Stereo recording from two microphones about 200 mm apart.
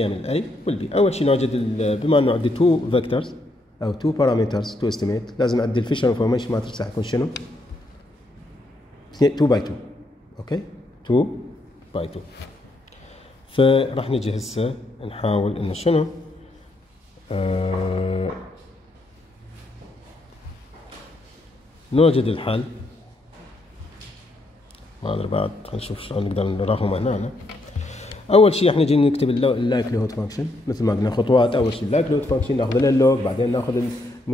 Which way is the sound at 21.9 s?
30° left (ahead or behind).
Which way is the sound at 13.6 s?
25° left (ahead or behind).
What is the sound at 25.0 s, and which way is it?
Speech, 25° left (ahead or behind).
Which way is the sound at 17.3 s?
30° left (ahead or behind).